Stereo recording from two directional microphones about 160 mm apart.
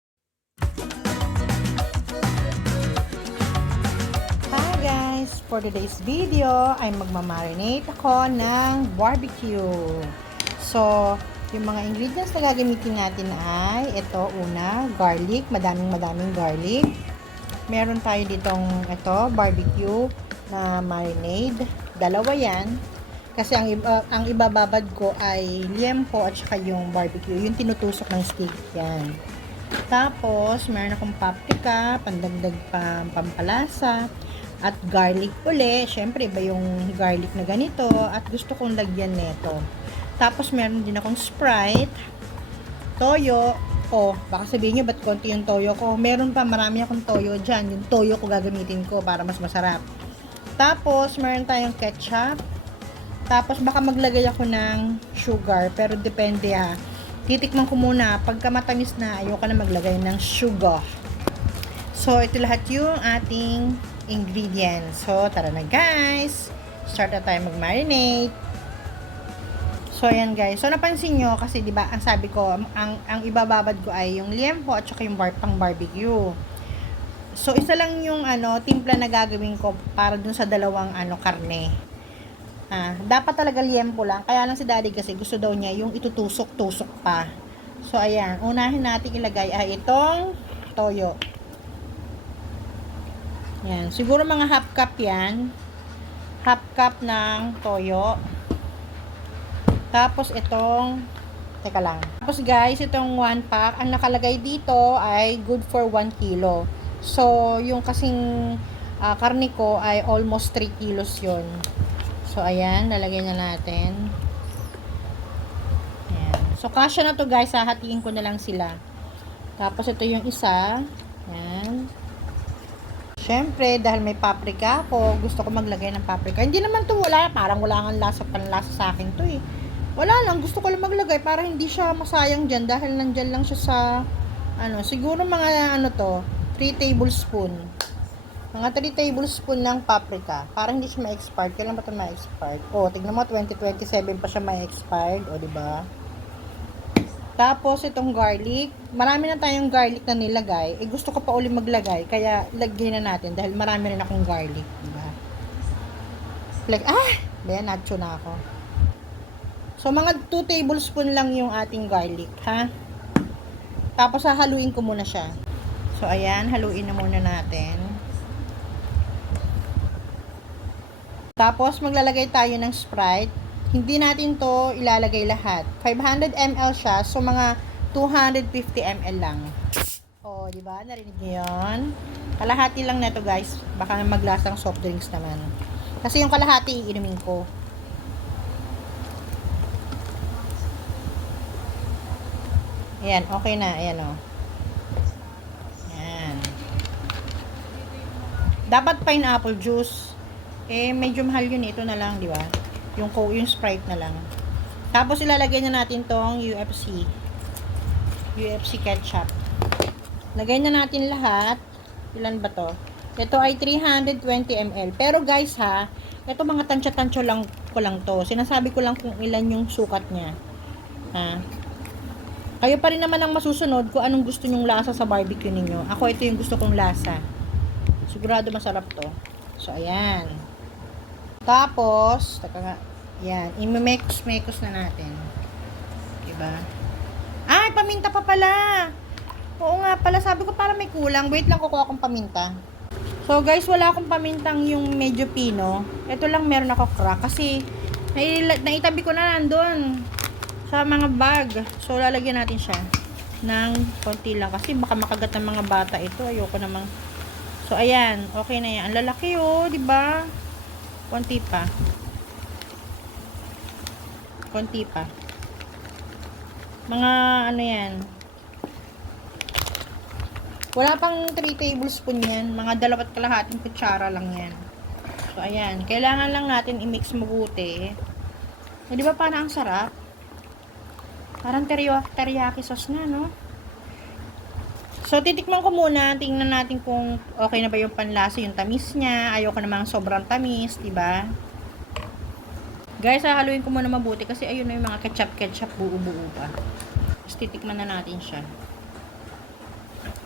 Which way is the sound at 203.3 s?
40° right (ahead or behind).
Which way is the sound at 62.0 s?
50° right (ahead or behind).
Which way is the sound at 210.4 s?
35° right (ahead or behind).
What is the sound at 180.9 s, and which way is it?
A woman's voice, 35° right (ahead or behind).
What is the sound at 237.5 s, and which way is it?
A child's voice, 60° right (ahead or behind).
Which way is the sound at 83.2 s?
15° right (ahead or behind).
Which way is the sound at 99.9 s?
35° right (ahead or behind).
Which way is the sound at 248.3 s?
55° right (ahead or behind).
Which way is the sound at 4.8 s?
10° right (ahead or behind).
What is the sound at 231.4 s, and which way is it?
Speech, 25° right (ahead or behind).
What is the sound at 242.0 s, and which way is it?
A woman's voice, 25° right (ahead or behind).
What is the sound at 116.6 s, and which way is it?
A woman's voice, 45° right (ahead or behind).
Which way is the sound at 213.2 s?
35° right (ahead or behind).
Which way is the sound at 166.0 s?
45° right (ahead or behind).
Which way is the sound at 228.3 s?
45° right (ahead or behind).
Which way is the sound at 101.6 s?
15° right (ahead or behind).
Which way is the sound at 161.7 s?
40° right (ahead or behind).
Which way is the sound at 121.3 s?
30° right (ahead or behind).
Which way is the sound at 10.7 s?
30° right (ahead or behind).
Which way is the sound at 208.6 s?
45° right (ahead or behind).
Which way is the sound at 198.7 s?
45° right (ahead or behind).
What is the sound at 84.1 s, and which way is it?
A woman's voice, 10° left (ahead or behind).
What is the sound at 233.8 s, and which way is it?
A woman's voice, 60° right (ahead or behind).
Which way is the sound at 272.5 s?
50° right (ahead or behind).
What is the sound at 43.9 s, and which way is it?
A woman's voice, 35° right (ahead or behind).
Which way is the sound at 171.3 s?
35° right (ahead or behind).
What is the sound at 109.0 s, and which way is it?
A woman's voice, 30° right (ahead or behind).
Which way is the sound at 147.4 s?
35° right (ahead or behind).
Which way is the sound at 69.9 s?
40° right (ahead or behind).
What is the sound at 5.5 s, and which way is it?
A woman's voice, 20° right (ahead or behind).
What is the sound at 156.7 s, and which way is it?
A woman's voice, 25° right (ahead or behind).